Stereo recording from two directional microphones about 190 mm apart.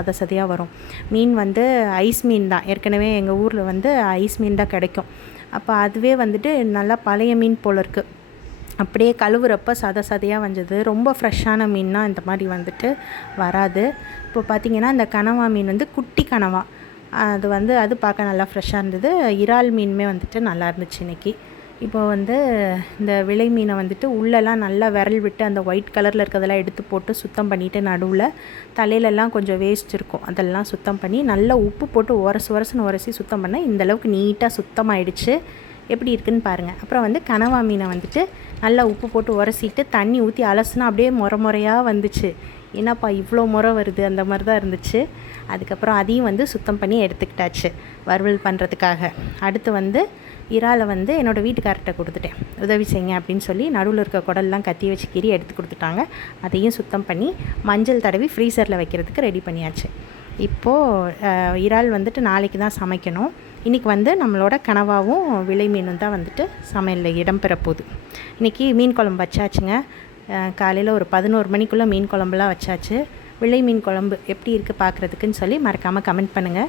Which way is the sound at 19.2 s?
30° left (ahead or behind).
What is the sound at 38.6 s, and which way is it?
A woman's voice, 25° left (ahead or behind).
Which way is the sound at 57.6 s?
20° left (ahead or behind).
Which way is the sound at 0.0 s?
30° left (ahead or behind).